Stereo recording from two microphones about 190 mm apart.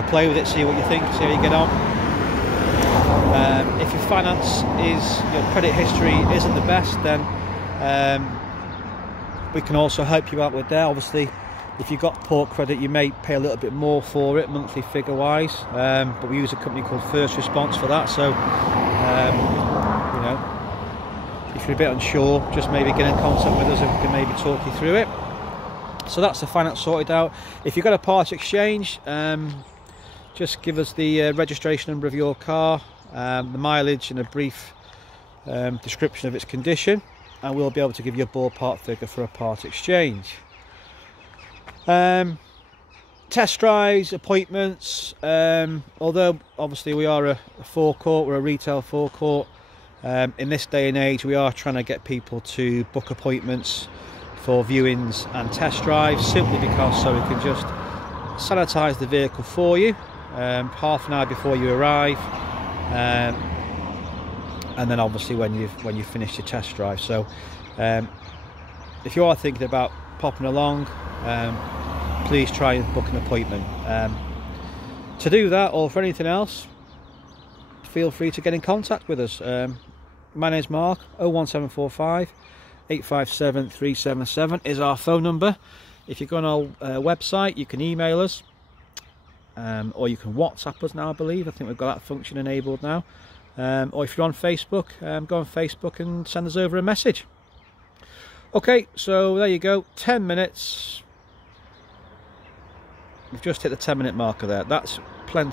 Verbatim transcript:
Play with it, see what you think, see how you get on. Um, if your finance is, your credit history isn't the best, then um, we can also help you out with that. Obviously, if you've got poor credit, you may pay a little bit more for it, monthly figure wise, um, but we use a company called First Response for that. So um, you know, if you're a bit unsure, just maybe get in contact with us and we can maybe talk you through it. So that's the finance sorted out. If you've got a part exchange, um, just give us the uh, registration number of your car, um, the mileage and a brief um, description of its condition, and we'll be able to give you a ballpark figure for a part exchange. Um, test drives, appointments, um, although obviously we are a, a forecourt, we're a retail forecourt, um, in this day and age we are trying to get people to book appointments for viewings and test drives, simply because so we can just sanitize the vehicle for you um, half an hour before you arrive, um, and then obviously when you've when you finish your test drive. So um, if you are thinking about popping along, um, please try and book an appointment. Um, to do that, or for anything else, feel free to get in contact with us. Um, my name's Mark. oh one seven four five, eight five seven, three seven seven is our phone number. If you go on our uh, website, you can email us, um, or you can WhatsApp us now, I believe. I think we've got that function enabled now. Um, or if you're on Facebook, um, go on Facebook and send us over a message. Okay, so there you go, ten minutes. We've just hit the ten minute marker there. That's plenty.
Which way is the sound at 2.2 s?
50° left (ahead or behind).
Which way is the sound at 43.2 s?
5° right (ahead or behind).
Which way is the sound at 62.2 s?
35° right (ahead or behind).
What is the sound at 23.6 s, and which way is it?
Speech, 50° right (ahead or behind).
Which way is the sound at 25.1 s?
30° right (ahead or behind).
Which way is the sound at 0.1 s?
Centre (ahead or behind).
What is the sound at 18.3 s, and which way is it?
Speech, 45° right (ahead or behind).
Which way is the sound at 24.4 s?
30° right (ahead or behind).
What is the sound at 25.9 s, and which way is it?
Speech, centre (ahead or behind).